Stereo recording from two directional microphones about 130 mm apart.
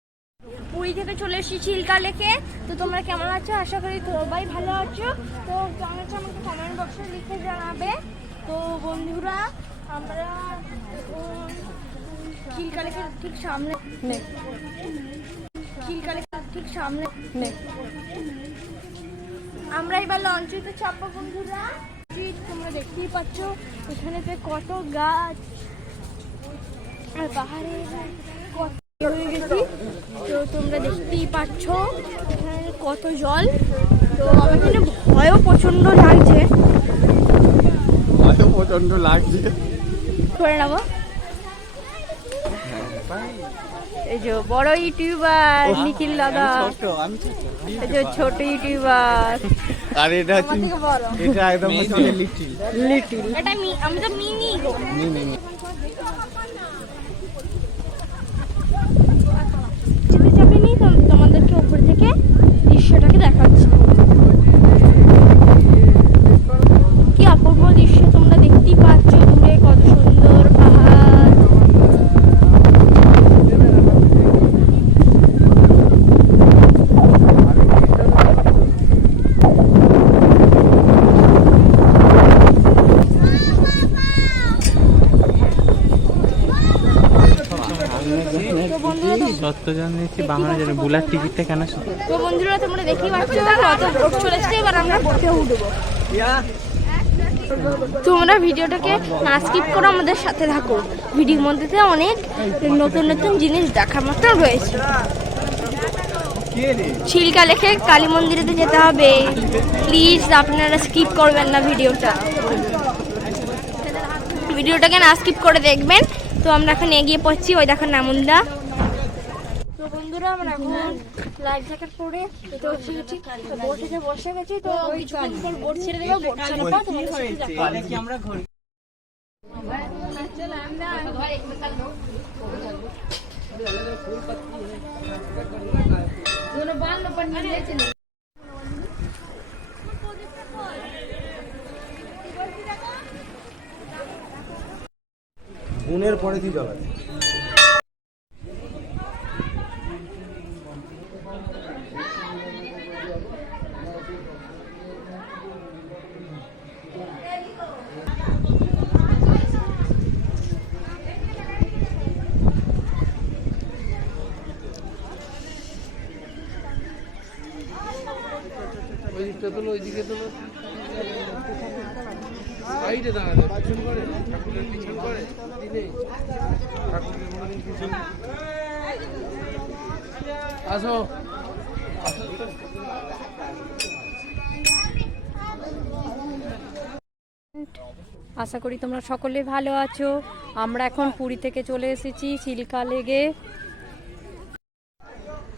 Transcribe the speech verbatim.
পুরী থেকে চলে এসেছি চিল্কা লেকে। তো তোমরা কেমন আছো? আশা করি সবাই ভালো আছো। তো কেমন আছো আমাকে কমেন্ট বক্সে লিখে জানাবে। তো বন্ধুরা আমরা চিল্কা লেকের ঠিক সামনে চিল্কা লেকের ঠিক সামনে আমরা এবার লঞ্চেতে চাপবো বন্ধুরা। তোমরা দেখতেই পাচ্ছ এখানেতে কত গাছ আর পাহাড়ে কত হয়ে গেছি। তো তোমরা দেখতেই পাচ্ছ এখানে কত জল। তো আমার এখানে ভয়ও প্রচন্ড লাগছে ভয়ও প্রচন্ড লাগছে করে নেবো। এই যে বড় ইউটিউবার নিখিল দাদা, এই যে ছোট ইউটিউবার, আর এটা এটা একদম লিটিল লিটিল এটা আমি তো মিনি গো মিনি। চেপে চেপে নিই তোমাদেরকে উপর থেকে দৃশ্যটাকে দেখাচ্ছি। কি অপূর্ব দৃশ্য তোমরা দেখতেই পাচ্ছ, দূরে কত সুন্দর পাহাড়। বুলার টিকিটটা কেন? তো বন্ধুরা তোমরা দেখতেই পাচ্ছ কত চলে এসছে। এবার আমরা বোটে উঠবো। তোমরা ভিডিওটাকে না স্কিপ করে আমাদের সাথে থাকো। ভিডিওর মধ্যে অনেক নতুন নতুন জিনিস দেখার মতো রয়েছে। চিল্কা লেকে কালী মন্দিরেতে যেতে হবে, প্লিজ আপনারা স্কিপ করবেন না ভিডিওটা ভিডিওটাকে না স্কিপ করে দেখবেন। তো আমরা এখন এগিয়ে পড়ছি। ওই দেখো নামুন্দা। তো বন্ধুরা আমরা এখন লাইফ জ্যাকেট পরে তো বোটে বসে গেছি। তো কিছুক্ষণ পর বোট ছেড়ে দেবো। বোট ছেড়ে পর তোমাদের সাথে দেখা হবে। আমরা ঘুরি दोनों बाल में पन्नी ले चले। उन्हें पड़े थी जगह তোলো ওইদিকে তোলো সাইডে দাঁড়াবে পিছন করে ঠাকুরের পিছন করে দিনে ঠাকুরের কোনোদিন পিছন আসো আশা করি তোমরা সকলে ভালো আছো। আমরা এখন পুরী থেকে চলে এসেছি চিল্কা লেকে।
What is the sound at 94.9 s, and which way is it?
Speech, 20° left (ahead or behind).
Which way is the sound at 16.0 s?
15° right (ahead or behind).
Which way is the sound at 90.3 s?
5° right (ahead or behind).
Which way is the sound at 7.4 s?
10° right (ahead or behind).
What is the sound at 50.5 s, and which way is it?
Speech, 25° left (ahead or behind).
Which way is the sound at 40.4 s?
15° right (ahead or behind).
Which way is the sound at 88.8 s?
15° right (ahead or behind).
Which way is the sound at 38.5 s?
25° right (ahead or behind).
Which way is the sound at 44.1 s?
Centre (ahead or behind).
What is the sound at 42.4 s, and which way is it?
Chop, centre (ahead or behind).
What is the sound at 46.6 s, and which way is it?
Speech, 25° right (ahead or behind).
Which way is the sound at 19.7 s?
15° right (ahead or behind).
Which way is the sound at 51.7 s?
40° right (ahead or behind).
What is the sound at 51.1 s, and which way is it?
Speech, centre (ahead or behind).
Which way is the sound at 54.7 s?
25° right (ahead or behind).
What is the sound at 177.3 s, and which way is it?
Speech, centre (ahead or behind).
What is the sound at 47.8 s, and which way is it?
Speech, 5° left (ahead or behind).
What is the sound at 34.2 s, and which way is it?
Speech, centre (ahead or behind).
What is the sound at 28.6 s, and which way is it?
Speech, 20° right (ahead or behind).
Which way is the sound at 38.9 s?
45° right (ahead or behind).